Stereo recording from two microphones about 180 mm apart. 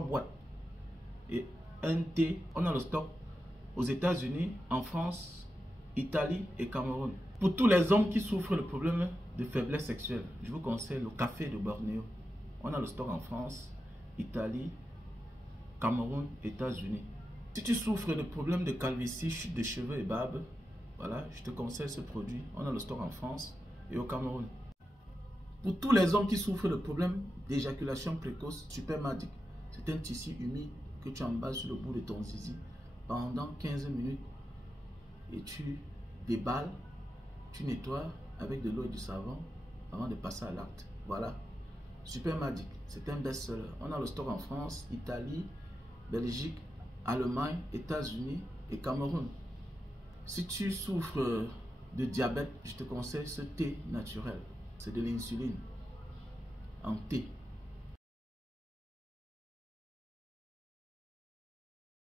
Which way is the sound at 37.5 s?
20° right (ahead or behind).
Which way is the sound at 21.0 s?
15° right (ahead or behind).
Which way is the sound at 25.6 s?
15° right (ahead or behind).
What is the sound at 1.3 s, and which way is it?
Speech, 10° right (ahead or behind).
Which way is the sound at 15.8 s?
10° right (ahead or behind).